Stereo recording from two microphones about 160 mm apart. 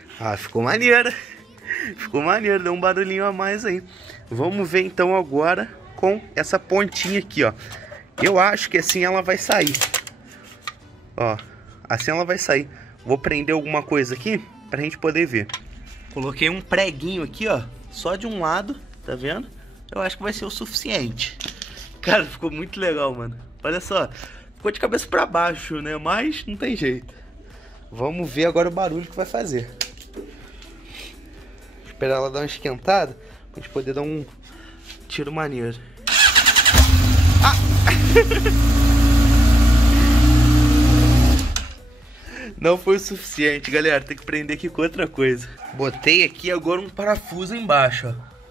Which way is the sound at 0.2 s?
Centre (ahead or behind).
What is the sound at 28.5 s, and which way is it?
Speech, 20° right (ahead or behind).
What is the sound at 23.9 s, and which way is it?
A man's voice, 5° left (ahead or behind).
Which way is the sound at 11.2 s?
10° right (ahead or behind).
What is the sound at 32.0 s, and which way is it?
Speech, centre (ahead or behind).